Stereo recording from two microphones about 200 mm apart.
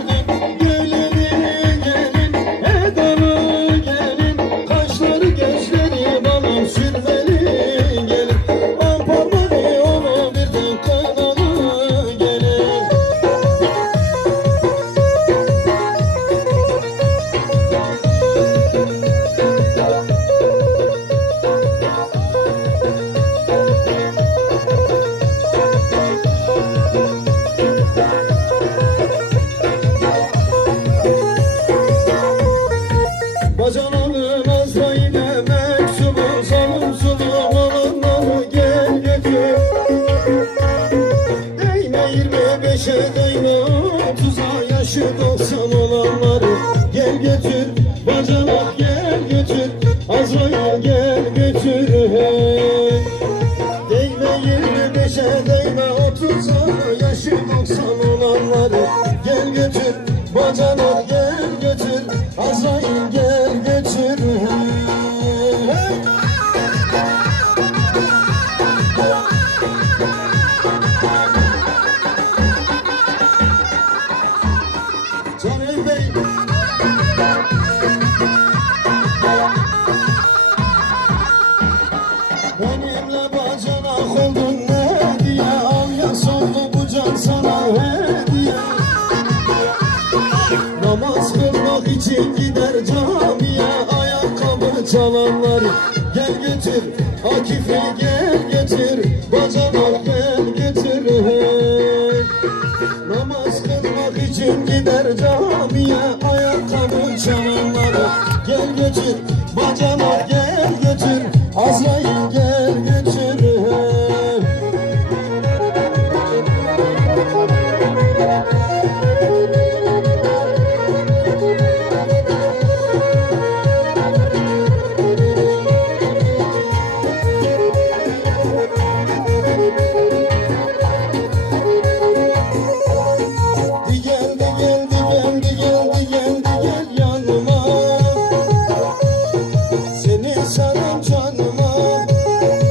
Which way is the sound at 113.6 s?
30° right (ahead or behind).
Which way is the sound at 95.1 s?
50° right (ahead or behind).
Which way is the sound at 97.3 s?
50° right (ahead or behind).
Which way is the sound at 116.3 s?
30° right (ahead or behind).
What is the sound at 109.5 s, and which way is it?
Music, 40° right (ahead or behind).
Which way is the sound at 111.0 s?
25° right (ahead or behind).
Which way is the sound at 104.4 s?
50° right (ahead or behind).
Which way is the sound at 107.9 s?
25° right (ahead or behind).